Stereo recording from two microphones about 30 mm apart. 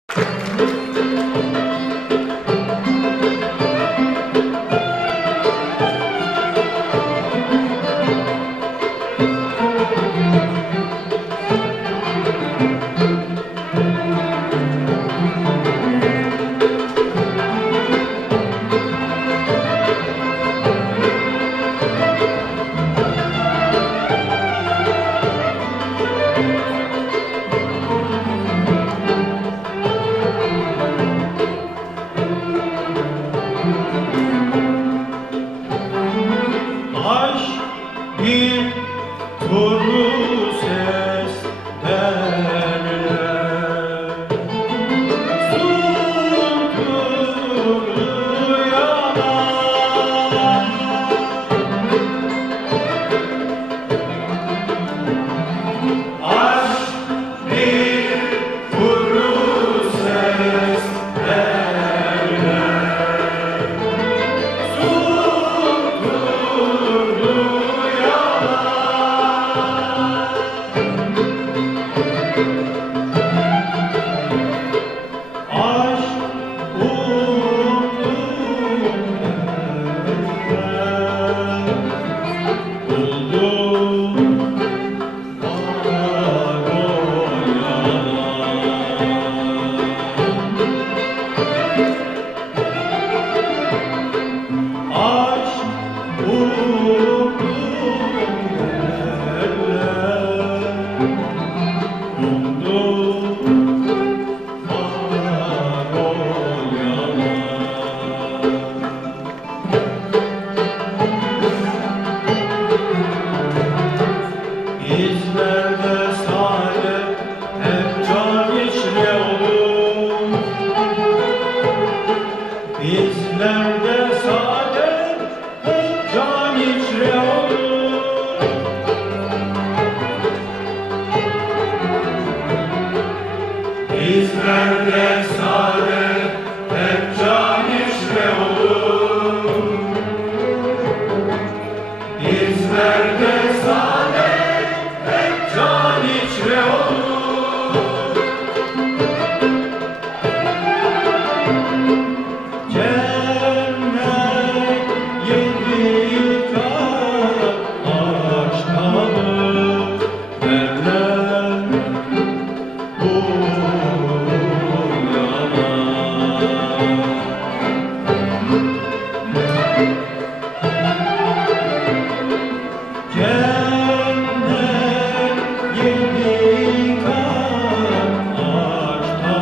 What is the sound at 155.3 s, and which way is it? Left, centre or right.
Music, left.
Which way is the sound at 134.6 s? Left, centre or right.
Left.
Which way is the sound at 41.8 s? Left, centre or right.
Left.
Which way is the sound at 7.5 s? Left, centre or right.
Left.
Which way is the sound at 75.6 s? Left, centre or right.
Left.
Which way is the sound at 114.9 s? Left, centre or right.
Left.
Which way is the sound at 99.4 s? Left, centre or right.
Left.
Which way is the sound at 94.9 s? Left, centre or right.
Left.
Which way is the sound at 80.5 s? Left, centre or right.
Left.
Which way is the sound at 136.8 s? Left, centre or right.
Left.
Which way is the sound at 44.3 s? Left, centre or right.
Left.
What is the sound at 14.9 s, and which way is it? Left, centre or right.
Music, left.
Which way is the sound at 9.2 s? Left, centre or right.
Left.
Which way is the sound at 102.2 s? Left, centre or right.
Left.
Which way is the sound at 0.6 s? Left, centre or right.
Left.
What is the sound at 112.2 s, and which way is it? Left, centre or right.
Music, left.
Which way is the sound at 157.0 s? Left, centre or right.
Left.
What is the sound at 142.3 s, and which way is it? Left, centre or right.
Chant, left.